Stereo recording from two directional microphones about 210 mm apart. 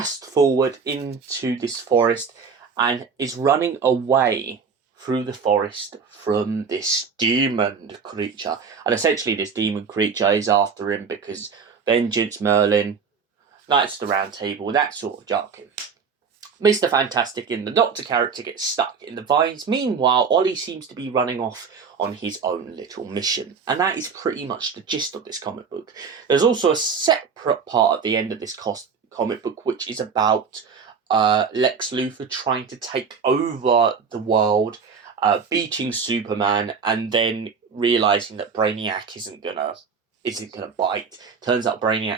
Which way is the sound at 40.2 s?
20° right (ahead or behind).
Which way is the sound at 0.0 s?
15° right (ahead or behind).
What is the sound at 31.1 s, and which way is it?
Speech, 20° right (ahead or behind).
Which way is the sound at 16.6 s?
15° right (ahead or behind).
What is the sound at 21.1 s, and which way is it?
Speech, 20° right (ahead or behind).